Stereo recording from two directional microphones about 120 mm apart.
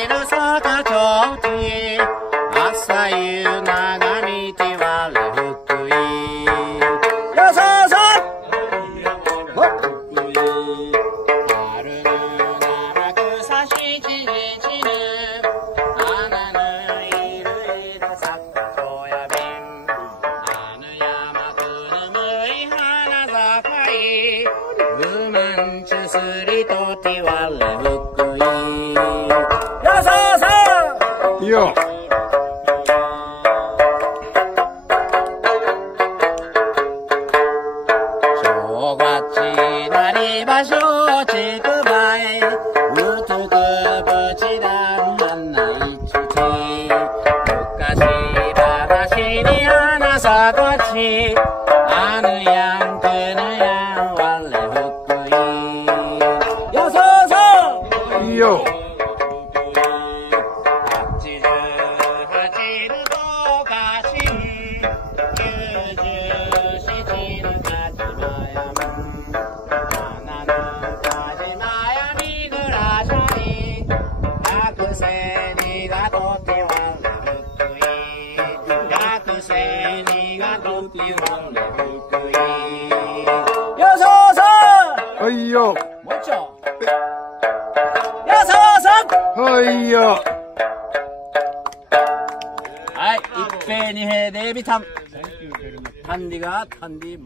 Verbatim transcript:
の外上地朝夕長道は福井よそうそう福井春ぬ長くさしちじちぬ花ぬいるいるさっかとやびんあぬ山くぬむい花坂いうまんちゅすりとてわら福井よそうそうよ正月なりばしょうちくばい、うとくぶちだんはないちき。昔話に花さこち、あぬやんくぬやんわれ福井。よそうそういいよ。はいよ。もうちょ。よそうそう。はいよ。はい、一平二平デイビタン。タンディがタンディ。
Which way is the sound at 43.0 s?
40° right (ahead or behind).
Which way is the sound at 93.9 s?
10° left (ahead or behind).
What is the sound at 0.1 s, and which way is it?
Music, centre (ahead or behind).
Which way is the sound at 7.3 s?
15° right (ahead or behind).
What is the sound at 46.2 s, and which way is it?
Music, 15° right (ahead or behind).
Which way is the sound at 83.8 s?
40° left (ahead or behind).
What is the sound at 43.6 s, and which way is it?
Music, 55° right (ahead or behind).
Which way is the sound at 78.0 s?
90° left.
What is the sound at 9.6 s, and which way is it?
Music, 35° right (ahead or behind).